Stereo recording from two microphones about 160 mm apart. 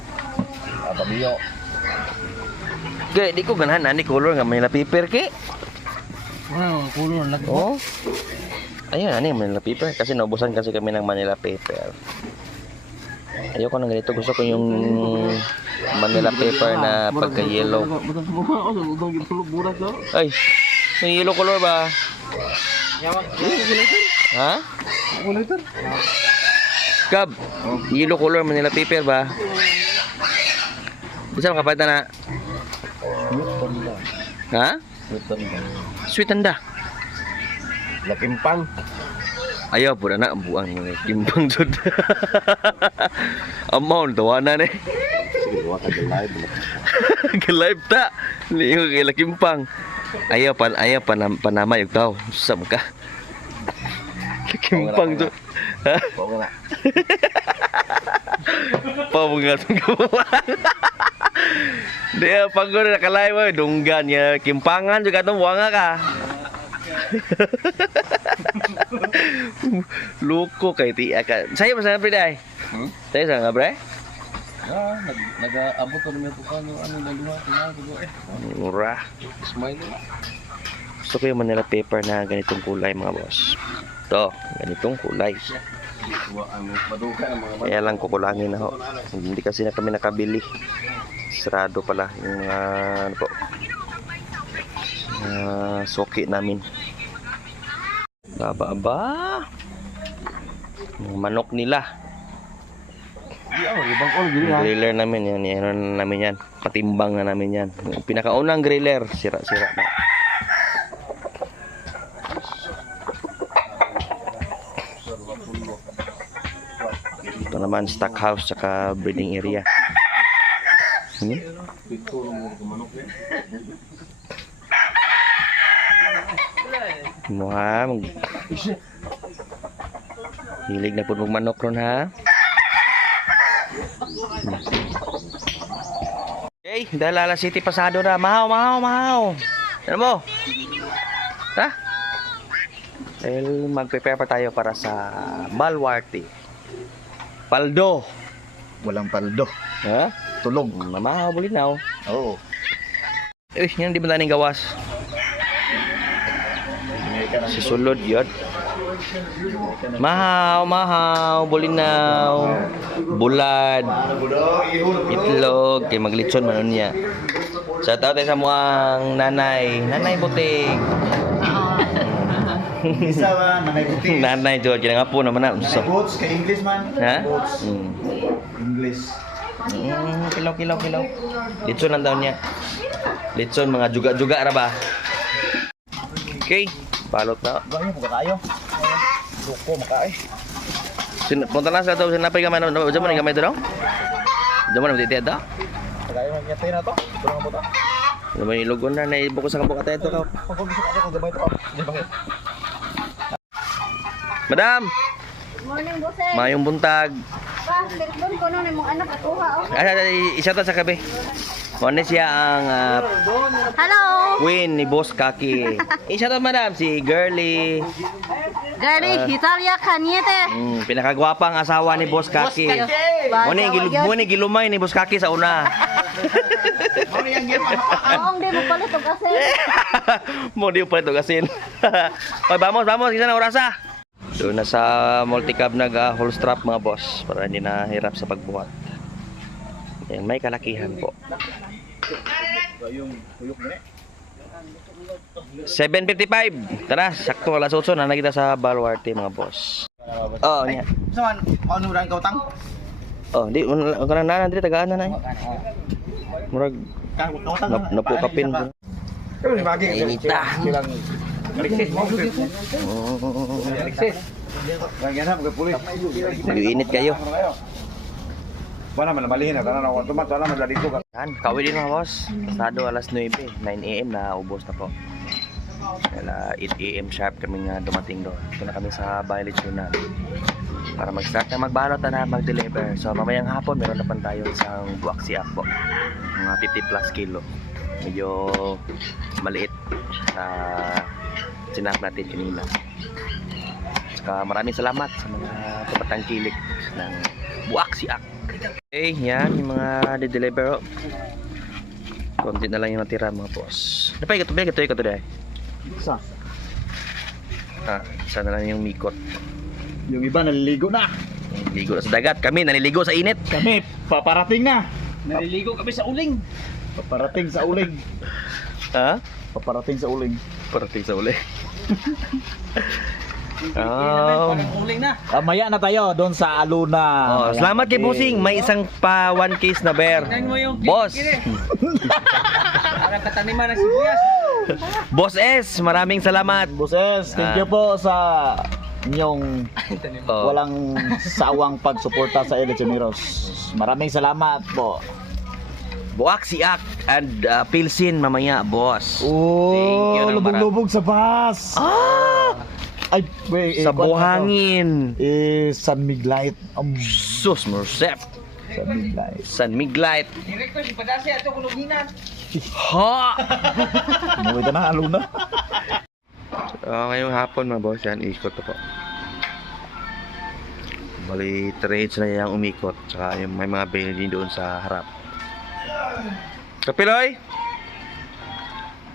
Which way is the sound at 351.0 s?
45° right (ahead or behind).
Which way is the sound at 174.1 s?
5° right (ahead or behind).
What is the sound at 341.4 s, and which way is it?
Speech, 40° right (ahead or behind).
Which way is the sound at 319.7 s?
15° right (ahead or behind).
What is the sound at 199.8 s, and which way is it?
Speech, 20° right (ahead or behind).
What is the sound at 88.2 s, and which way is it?
Speech, 10° left (ahead or behind).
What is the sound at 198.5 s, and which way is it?
Speech, 5° right (ahead or behind).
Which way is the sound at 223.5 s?
15° left (ahead or behind).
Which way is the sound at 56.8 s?
15° right (ahead or behind).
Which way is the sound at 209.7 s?
20° right (ahead or behind).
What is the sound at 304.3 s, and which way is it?
Speech, 15° right (ahead or behind).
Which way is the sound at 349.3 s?
35° right (ahead or behind).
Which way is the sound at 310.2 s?
40° left (ahead or behind).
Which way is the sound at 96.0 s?
15° left (ahead or behind).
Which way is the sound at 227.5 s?
Centre (ahead or behind).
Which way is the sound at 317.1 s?
40° left (ahead or behind).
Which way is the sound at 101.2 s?
5° right (ahead or behind).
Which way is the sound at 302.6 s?
Centre (ahead or behind).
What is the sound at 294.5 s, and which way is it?
Speech, 10° right (ahead or behind).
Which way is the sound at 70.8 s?
15° right (ahead or behind).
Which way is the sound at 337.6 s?
35° right (ahead or behind).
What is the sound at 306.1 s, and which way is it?
Speech, 45° left (ahead or behind).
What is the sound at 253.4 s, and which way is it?
Speech, 10° right (ahead or behind).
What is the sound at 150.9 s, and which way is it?
Speech, 45° left (ahead or behind).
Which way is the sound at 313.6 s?
30° left (ahead or behind).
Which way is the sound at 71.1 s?
10° right (ahead or behind).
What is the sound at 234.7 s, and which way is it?
A man's voice, 5° left (ahead or behind).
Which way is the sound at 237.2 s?
10° left (ahead or behind).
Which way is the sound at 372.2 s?
10° left (ahead or behind).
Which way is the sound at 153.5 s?
15° right (ahead or behind).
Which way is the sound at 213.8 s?
20° right (ahead or behind).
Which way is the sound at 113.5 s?
55° left (ahead or behind).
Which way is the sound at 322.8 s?
15° left (ahead or behind).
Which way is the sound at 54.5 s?
10° left (ahead or behind).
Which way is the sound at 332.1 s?
40° right (ahead or behind).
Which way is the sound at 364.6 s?
45° right (ahead or behind).